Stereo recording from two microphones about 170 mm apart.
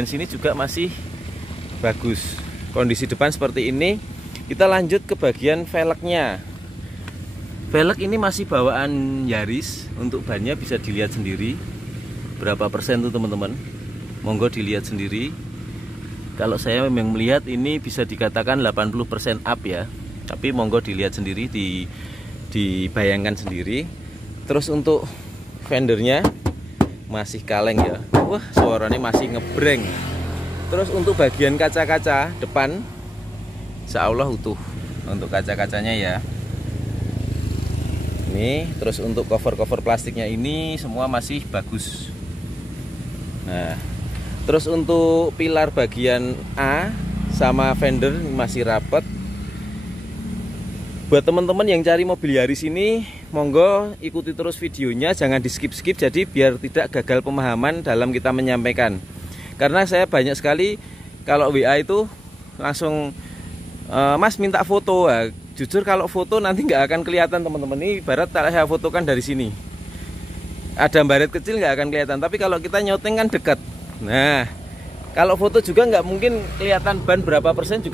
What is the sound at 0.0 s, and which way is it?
Speech, 10° right (ahead or behind).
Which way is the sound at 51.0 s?
Centre (ahead or behind).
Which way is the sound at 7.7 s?
5° right (ahead or behind).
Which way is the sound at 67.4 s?
15° right (ahead or behind).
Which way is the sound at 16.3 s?
10° right (ahead or behind).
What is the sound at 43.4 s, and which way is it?
Speech, 5° left (ahead or behind).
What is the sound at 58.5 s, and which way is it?
Speech, centre (ahead or behind).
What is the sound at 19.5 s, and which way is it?
Speech, 10° right (ahead or behind).